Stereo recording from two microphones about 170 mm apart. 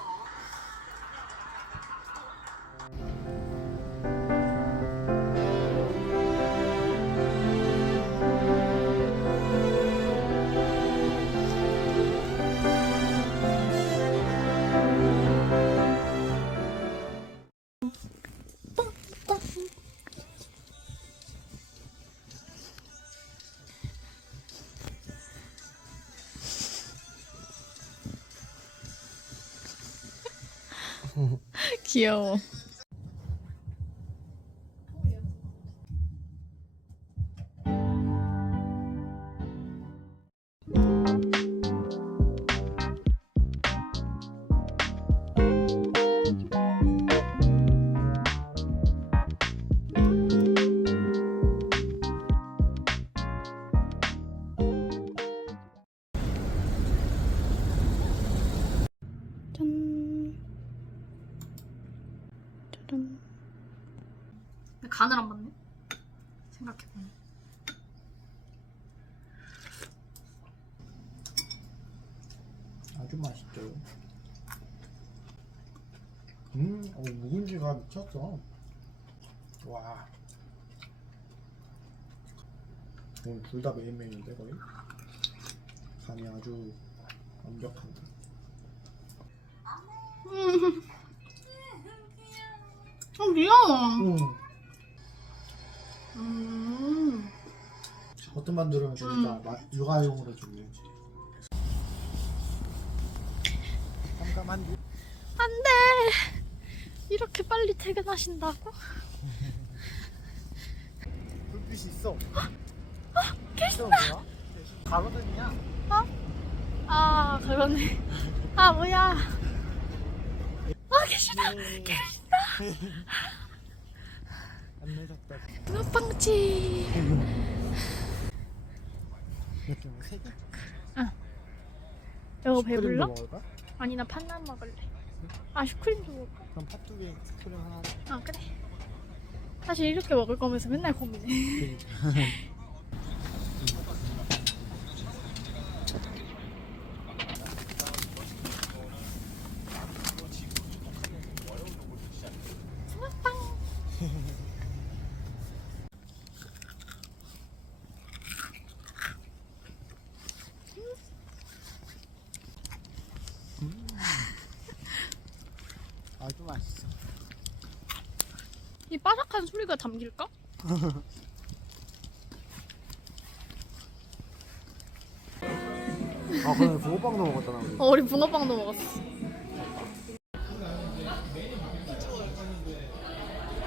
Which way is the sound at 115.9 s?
10° left (ahead or behind).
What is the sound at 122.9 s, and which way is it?
Speech, 10° left (ahead or behind).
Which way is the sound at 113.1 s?
10° left (ahead or behind).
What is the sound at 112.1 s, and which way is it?
Speech, 10° left (ahead or behind).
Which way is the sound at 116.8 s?
10° left (ahead or behind).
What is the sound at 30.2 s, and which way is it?
Chicken, 5° left (ahead or behind).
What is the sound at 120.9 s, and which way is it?
Speech, 10° left (ahead or behind).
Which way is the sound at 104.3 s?
35° left (ahead or behind).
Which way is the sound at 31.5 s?
5° right (ahead or behind).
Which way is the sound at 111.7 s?
20° left (ahead or behind).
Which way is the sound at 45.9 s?
Centre (ahead or behind).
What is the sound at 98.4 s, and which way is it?
Speech, 30° right (ahead or behind).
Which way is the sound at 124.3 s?
20° left (ahead or behind).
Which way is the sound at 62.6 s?
5° left (ahead or behind).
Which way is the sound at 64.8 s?
5° left (ahead or behind).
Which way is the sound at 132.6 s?
10° left (ahead or behind).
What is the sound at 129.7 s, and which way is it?
Speech, 40° left (ahead or behind).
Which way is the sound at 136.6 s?
35° left (ahead or behind).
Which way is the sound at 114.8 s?
30° left (ahead or behind).